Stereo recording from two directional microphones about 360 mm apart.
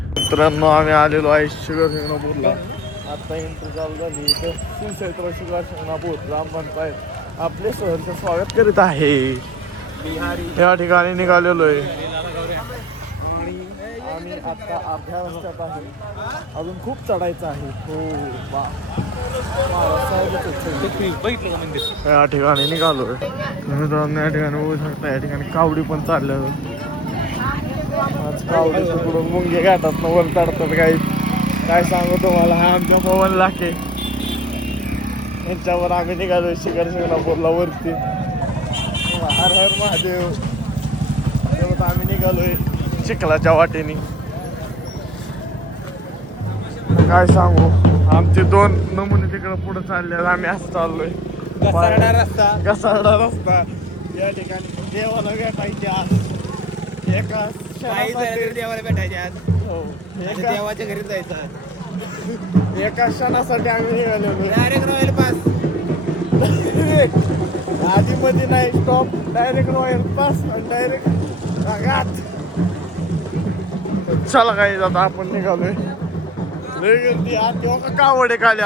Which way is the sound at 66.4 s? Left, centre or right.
Centre.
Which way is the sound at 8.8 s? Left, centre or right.
Centre.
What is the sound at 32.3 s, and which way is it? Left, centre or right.
Speech, left.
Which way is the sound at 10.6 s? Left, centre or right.
Centre.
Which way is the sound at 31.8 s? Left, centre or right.
Right.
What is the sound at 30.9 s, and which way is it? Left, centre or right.
Lawn mower, centre.